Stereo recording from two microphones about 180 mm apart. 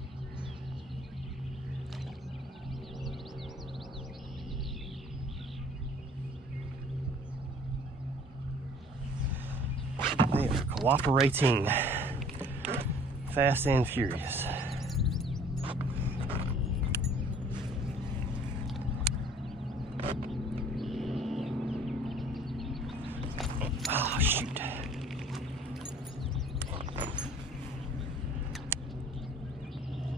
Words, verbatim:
They are cooperating fast and furious. Oh, shoot.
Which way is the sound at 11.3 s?
10° right (ahead or behind).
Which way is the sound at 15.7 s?
10° right (ahead or behind).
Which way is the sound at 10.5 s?
Centre (ahead or behind).